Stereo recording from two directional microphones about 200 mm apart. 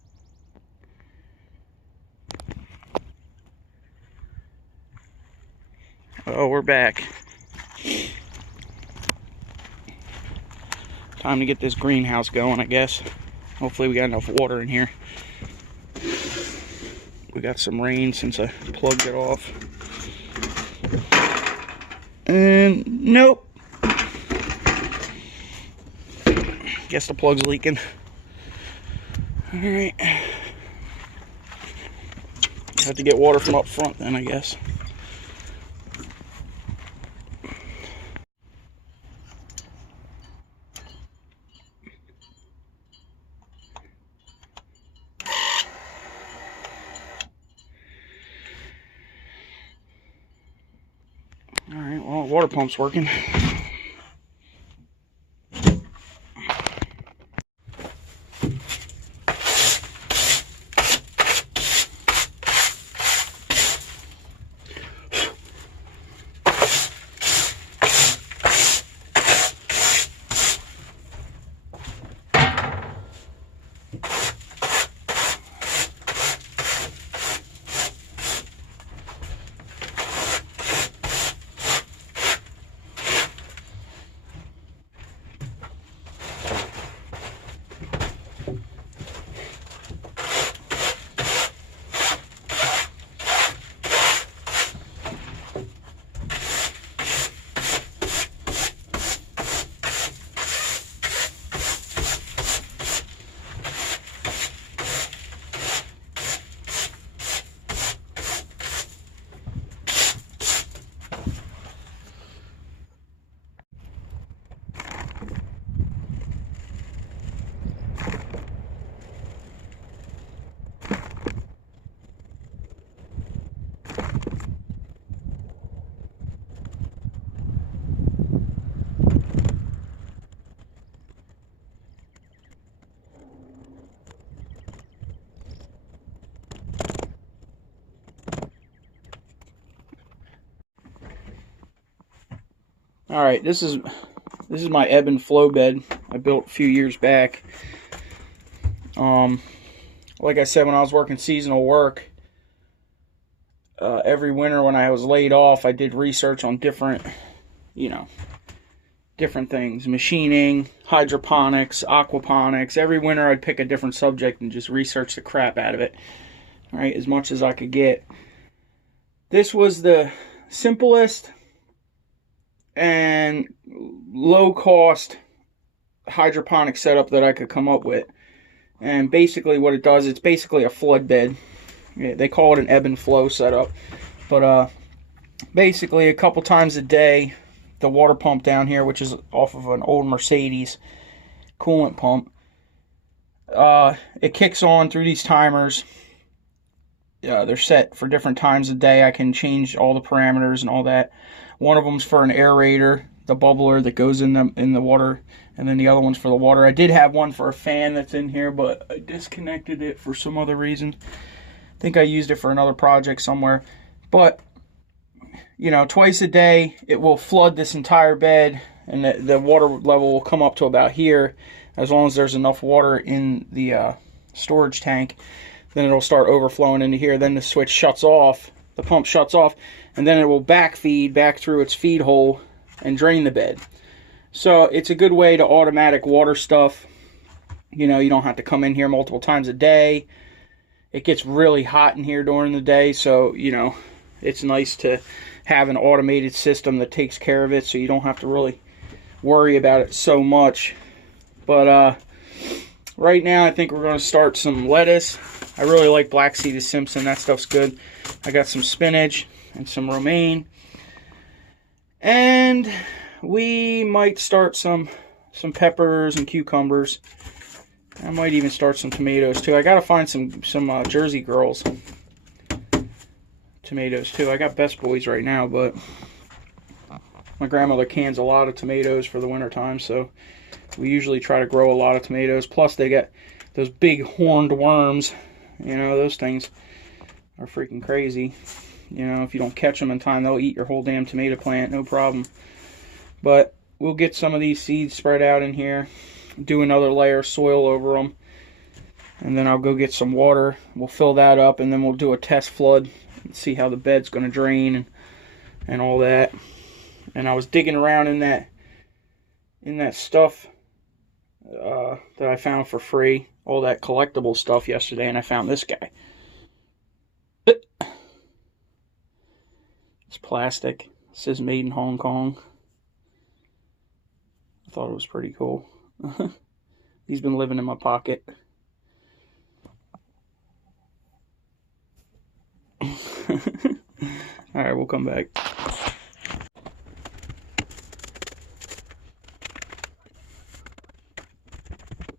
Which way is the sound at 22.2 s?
45° right (ahead or behind).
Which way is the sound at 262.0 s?
50° right (ahead or behind).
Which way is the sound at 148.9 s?
55° right (ahead or behind).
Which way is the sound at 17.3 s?
55° right (ahead or behind).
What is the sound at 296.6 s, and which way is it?
Speech, 55° right (ahead or behind).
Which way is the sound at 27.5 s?
45° right (ahead or behind).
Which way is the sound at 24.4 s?
20° right (ahead or behind).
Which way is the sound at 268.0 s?
50° right (ahead or behind).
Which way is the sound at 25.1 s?
45° right (ahead or behind).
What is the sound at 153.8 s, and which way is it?
Speech, 65° right (ahead or behind).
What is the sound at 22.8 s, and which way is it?
Speech, 60° right (ahead or behind).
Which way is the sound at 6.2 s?
20° right (ahead or behind).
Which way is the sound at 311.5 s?
55° right (ahead or behind).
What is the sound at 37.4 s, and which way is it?
Sniff, 10° right (ahead or behind).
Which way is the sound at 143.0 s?
15° right (ahead or behind).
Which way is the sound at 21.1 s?
5° right (ahead or behind).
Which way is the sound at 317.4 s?
25° right (ahead or behind).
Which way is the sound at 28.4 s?
50° right (ahead or behind).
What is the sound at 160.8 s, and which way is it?
Speech, 30° right (ahead or behind).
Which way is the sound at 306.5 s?
35° right (ahead or behind).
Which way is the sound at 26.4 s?
40° right (ahead or behind).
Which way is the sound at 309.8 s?
55° right (ahead or behind).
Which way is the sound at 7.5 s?
10° left (ahead or behind).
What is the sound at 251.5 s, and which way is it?
Speech, 60° right (ahead or behind).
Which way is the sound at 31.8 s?
30° right (ahead or behind).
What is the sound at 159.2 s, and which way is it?
Speech, 45° right (ahead or behind).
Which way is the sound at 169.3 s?
60° right (ahead or behind).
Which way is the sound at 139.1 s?
25° right (ahead or behind).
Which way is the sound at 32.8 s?
35° right (ahead or behind).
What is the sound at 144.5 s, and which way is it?
Speech, 35° right (ahead or behind).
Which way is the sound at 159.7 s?
45° right (ahead or behind).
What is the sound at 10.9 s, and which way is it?
Speech, 30° right (ahead or behind).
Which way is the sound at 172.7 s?
60° right (ahead or behind).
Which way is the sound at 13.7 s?
45° right (ahead or behind).